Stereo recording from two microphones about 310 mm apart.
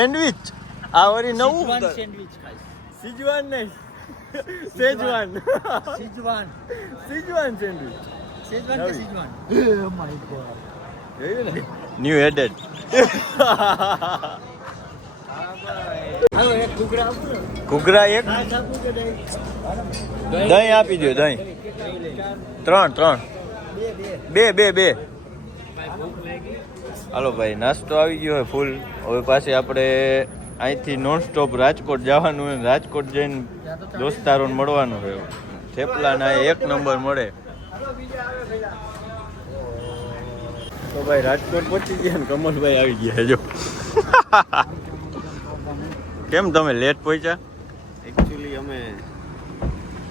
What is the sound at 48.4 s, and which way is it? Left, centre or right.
Vehicle, centre.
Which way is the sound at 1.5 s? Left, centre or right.
Left.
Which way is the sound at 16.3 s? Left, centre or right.
Left.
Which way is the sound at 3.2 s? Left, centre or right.
Centre.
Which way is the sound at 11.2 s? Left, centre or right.
Centre.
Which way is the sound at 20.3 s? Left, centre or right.
Centre.